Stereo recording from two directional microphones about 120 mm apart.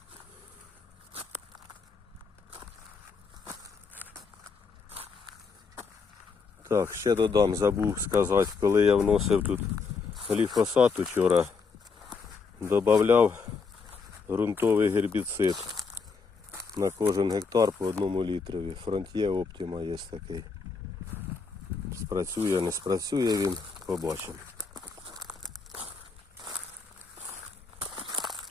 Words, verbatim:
Так, ще додам, забув сказати, коли я вносив тут гліфосат учора, додавав ґрунтовий гербіцид на кожен гектар по одному літрові. Фронт'є Оптима є такий. Спрацює, не спрацює він, побачимо.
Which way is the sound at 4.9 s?
55° right (ahead or behind).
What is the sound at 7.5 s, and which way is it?
Speech, 25° right (ahead or behind).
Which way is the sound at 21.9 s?
25° right (ahead or behind).